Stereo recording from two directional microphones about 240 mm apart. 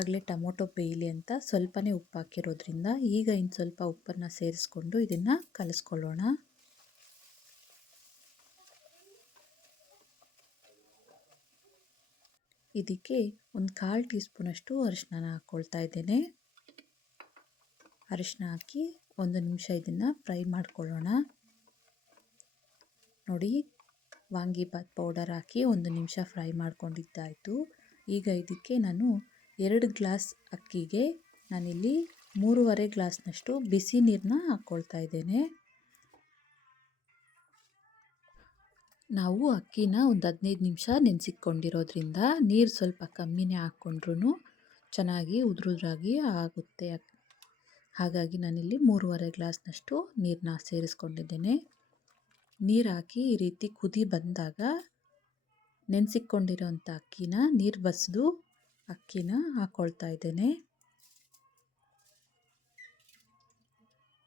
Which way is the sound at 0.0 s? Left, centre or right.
Left.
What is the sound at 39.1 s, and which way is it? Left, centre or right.
A woman's voice, left.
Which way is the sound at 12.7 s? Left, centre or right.
Left.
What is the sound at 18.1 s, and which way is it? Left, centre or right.
Speech, left.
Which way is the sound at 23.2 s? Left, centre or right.
Left.